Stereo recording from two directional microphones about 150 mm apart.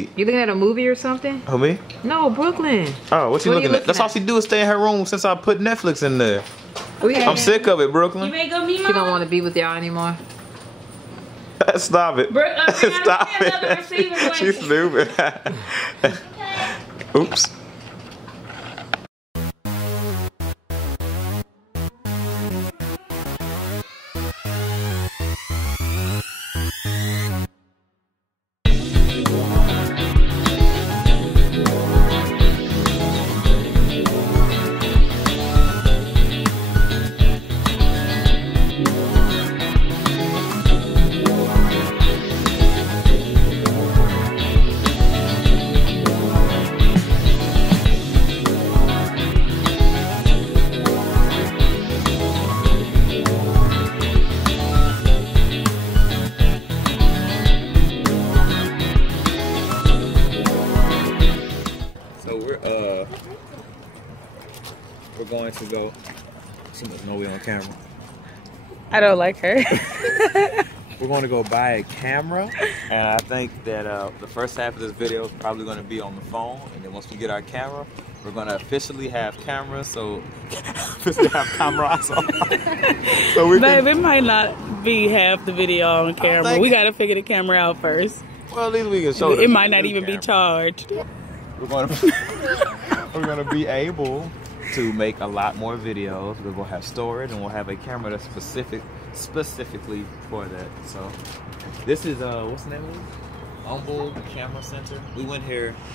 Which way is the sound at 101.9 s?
5° left (ahead or behind).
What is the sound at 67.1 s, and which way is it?
Speech, 90° left.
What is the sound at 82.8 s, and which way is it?
Speech, 45° left (ahead or behind).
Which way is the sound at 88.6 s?
Centre (ahead or behind).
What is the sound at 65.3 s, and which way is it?
Speech, 90° left.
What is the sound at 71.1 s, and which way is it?
Speech, 90° left.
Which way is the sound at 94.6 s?
20° left (ahead or behind).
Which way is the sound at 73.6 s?
10° left (ahead or behind).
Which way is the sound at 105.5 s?
90° left.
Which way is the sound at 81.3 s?
25° left (ahead or behind).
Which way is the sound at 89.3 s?
60° left (ahead or behind).